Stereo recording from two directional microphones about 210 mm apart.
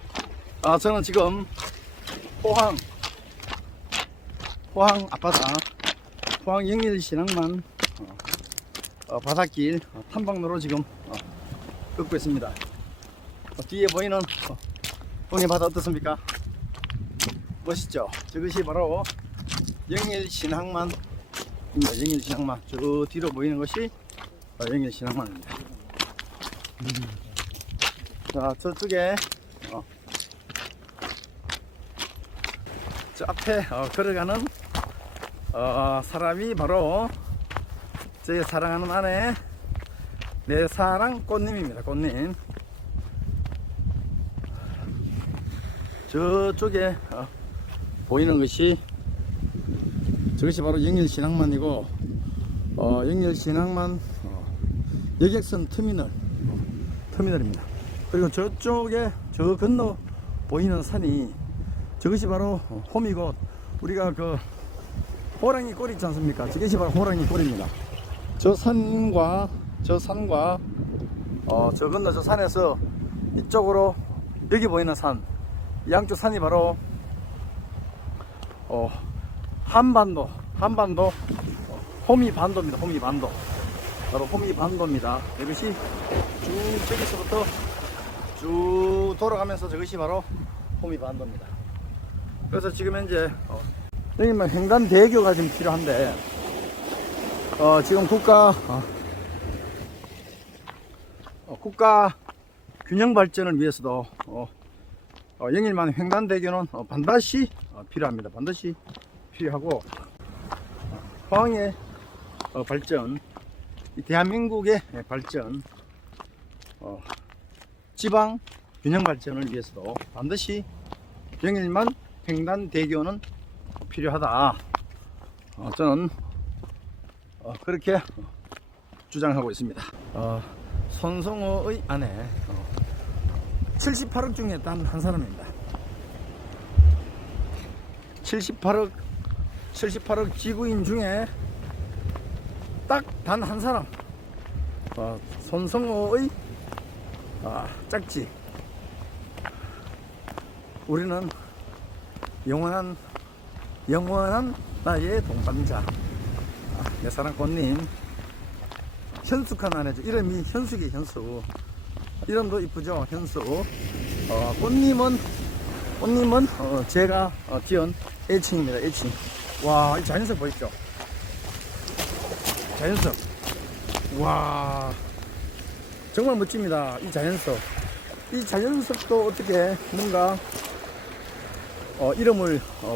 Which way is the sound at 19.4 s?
15° right (ahead or behind).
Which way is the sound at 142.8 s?
10° left (ahead or behind).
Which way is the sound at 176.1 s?
10° left (ahead or behind).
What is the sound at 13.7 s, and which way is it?
Speech, centre (ahead or behind).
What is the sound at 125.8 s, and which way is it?
A man's voice, 5° right (ahead or behind).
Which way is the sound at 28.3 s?
15° right (ahead or behind).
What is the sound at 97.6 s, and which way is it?
Speech, 15° left (ahead or behind).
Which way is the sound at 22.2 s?
Centre (ahead or behind).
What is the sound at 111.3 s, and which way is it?
Speech, 10° left (ahead or behind).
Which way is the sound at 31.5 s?
5° right (ahead or behind).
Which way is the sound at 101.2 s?
5° left (ahead or behind).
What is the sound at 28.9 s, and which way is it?
Keys jangling, 5° right (ahead or behind).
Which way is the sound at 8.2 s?
15° right (ahead or behind).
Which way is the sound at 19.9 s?
Centre (ahead or behind).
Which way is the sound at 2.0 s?
Centre (ahead or behind).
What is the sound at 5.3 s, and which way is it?
Speech, 15° right (ahead or behind).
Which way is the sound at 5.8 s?
5° right (ahead or behind).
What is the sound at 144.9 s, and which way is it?
Speech, 10° left (ahead or behind).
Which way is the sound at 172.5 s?
Centre (ahead or behind).